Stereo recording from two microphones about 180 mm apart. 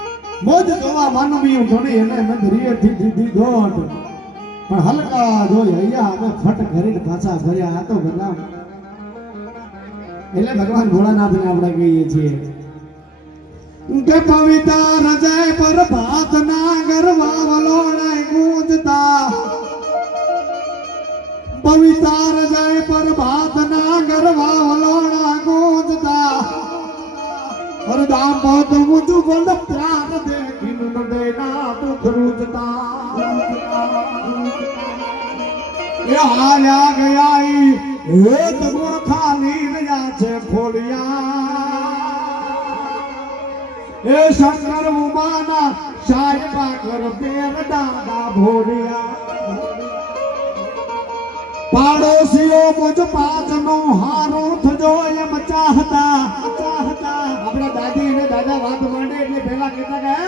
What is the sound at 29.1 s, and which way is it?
Speech, 20° left (ahead or behind).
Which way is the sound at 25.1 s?
20° left (ahead or behind).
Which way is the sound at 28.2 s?
20° left (ahead or behind).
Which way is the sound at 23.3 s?
20° left (ahead or behind).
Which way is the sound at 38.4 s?
25° left (ahead or behind).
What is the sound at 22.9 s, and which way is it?
Speech, 45° left (ahead or behind).